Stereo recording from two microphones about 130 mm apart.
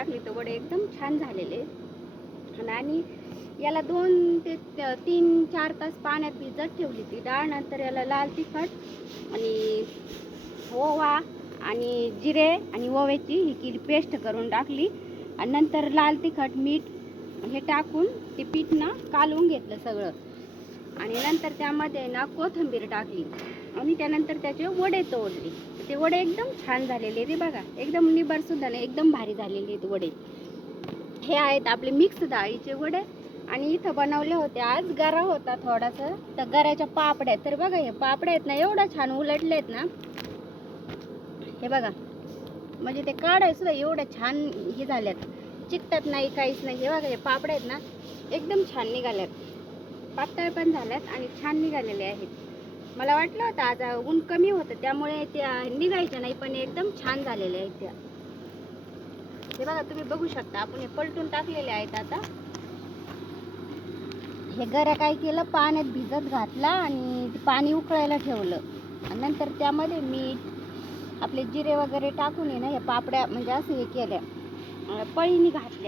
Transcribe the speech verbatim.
टाकली तर वडे एकदम छान झालेले. आणि याला दोन ते तीन चार तास पाण्यात भिजत ठेवली ती डाळ. नंतर याला लाल तिखट आणि ओवा आणि जिरे आणि ओव्याची ही की पेस्ट करून टाकली. आणि नंतर लाल तिखट मीठ हे टाकून ते पीठ ना कालवून घेतलं सगळं. आणि नंतर त्यामध्ये ना कोथिंबीर टाकली आणि त्यानंतर त्याचे वडे तोडले. ते वडे एकदम छान झालेले ते बघा, एकदम निबर सुद्धा नाही, एकदम भारी झालेले आहेत वडे. हे आहेत आपले मिक्स डाळीचे वडे. आणि इथं बनवले होते आज गरा होता थोडासा, तर गऱ्याच्या पापड्या. तर बघा हे पापड्या आहेत ना एवढा छान उलटले आहेत ना, हे बघा म्हणजे ते काढाय सुद्धा एवढं छान हे झाल्यात, चिकटत नाही काहीच नाही. हे बघा हे पापड्या आहेत ना एकदम छान निघाल्यात, पातळ पण झाल्यात आणि छान निघालेले आहेत. मला वाटलं होतं आज ऊन कमी होतं त्यामुळे त्या निघायच्या नाही, पण एकदम छान झालेले आहेत त्या. हे बघा तुम्ही बघू शकता, आपण हे पलटून टाकलेले आहेत. आता हे गरा काय केलं, पाण्यात भिजत घातला आणि पाणी उकळायला ठेवलं. आणि नंतर त्यामध्ये मीठ आपले जिरे वगैरे टाकून आहे ना हे पापड्या म्हणजे असं हे केल्या, पळीने घातल्या.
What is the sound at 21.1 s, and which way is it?
Speech, 25° right (ahead or behind).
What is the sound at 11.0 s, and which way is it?
A child's voice, 10° left (ahead or behind).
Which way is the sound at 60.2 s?
5° left (ahead or behind).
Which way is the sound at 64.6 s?
25° left (ahead or behind).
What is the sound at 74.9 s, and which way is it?
Speech, 5° left (ahead or behind).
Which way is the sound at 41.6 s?
15° right (ahead or behind).